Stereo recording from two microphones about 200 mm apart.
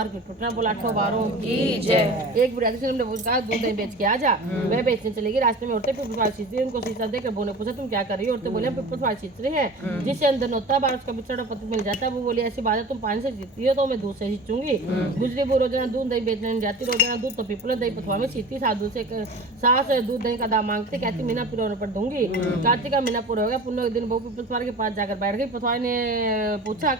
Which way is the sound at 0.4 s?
40° right (ahead or behind).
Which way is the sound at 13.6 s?
40° right (ahead or behind).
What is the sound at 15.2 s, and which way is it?
Cutlery, 45° right (ahead or behind).